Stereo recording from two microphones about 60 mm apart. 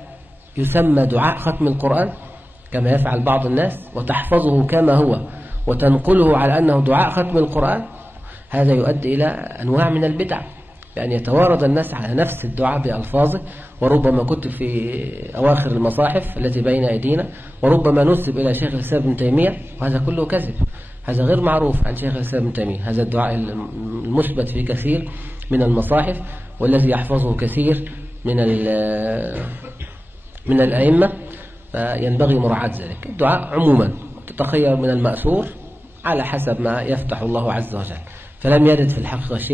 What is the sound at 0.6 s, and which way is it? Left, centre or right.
A man's voice, right.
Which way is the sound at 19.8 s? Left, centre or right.
Right.